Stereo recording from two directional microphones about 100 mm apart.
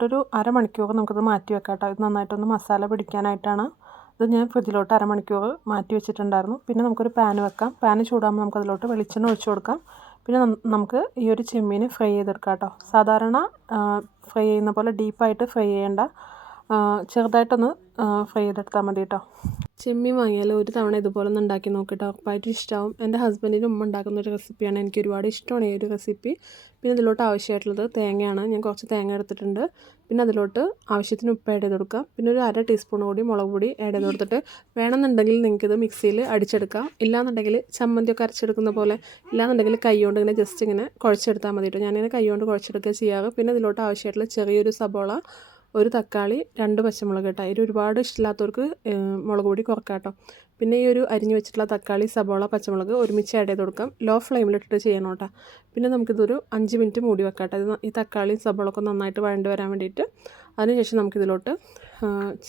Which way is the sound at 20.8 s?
40° right (ahead or behind).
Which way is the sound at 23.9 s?
50° right (ahead or behind).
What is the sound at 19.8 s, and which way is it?
Speech, 40° right (ahead or behind).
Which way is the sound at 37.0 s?
45° right (ahead or behind).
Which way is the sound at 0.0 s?
15° right (ahead or behind).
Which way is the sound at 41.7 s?
40° right (ahead or behind).